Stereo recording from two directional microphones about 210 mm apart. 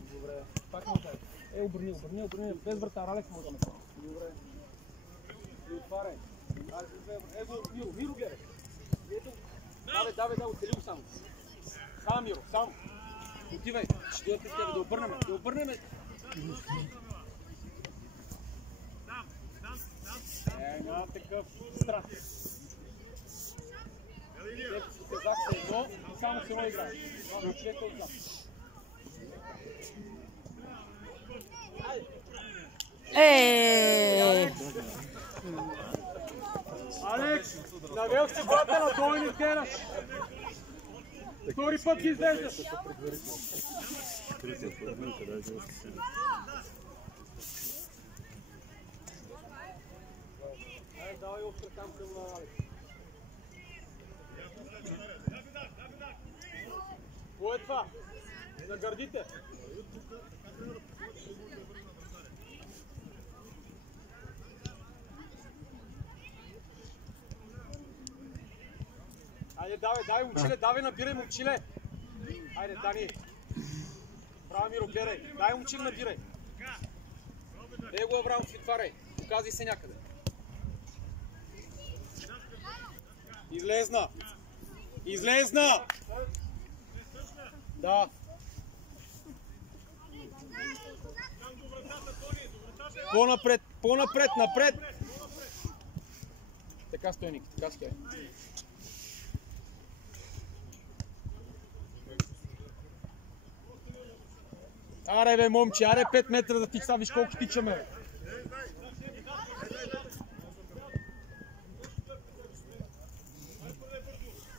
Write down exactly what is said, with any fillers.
Добре. Пак на теб. Е, обърни, обърни, обърни. Без вратар, Алекс може да ме това. Добре. И отваряй. Ето, Миро, Миро гледай. Ето. Давай, давай, давай, оцели го само. Само, Миро, само. Отивай. Ще дойдете с тебе, да обърнем. Да обърнем. Е, няма такъв страх. Ето си казах се едно, само се едно играе. Това човека отзад. Еее! Алекс, навел се главата на долу и не тенаш. Втори път ги излезеш. Давай оптра там към Алекс. Кой е това? Нагърдите! Айде, давай, давай, момчиле, давай, набирай, момчиле! Айде, Дани! Браво, Миро, гледай! Дай, момчиле, набирай! Ей го, Авраам, отваряй! Показвай се някъде! Излезна! Излезна! Да! По-напред, по-напред, напред! Така стои, Ники, така стои. Аре бе, момче, аре пет метра да тича, виж колко тичаме, бе.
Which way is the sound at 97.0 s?
40° left (ahead or behind).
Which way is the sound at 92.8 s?
25° left (ahead or behind).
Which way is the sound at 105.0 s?
45° left (ahead or behind).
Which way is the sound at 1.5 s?
35° left (ahead or behind).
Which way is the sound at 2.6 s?
25° left (ahead or behind).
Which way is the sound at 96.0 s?
20° left (ahead or behind).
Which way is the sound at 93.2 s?
40° left (ahead or behind).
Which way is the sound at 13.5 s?
45° left (ahead or behind).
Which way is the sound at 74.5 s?
45° left (ahead or behind).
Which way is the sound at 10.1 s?
20° left (ahead or behind).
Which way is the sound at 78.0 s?
45° left (ahead or behind).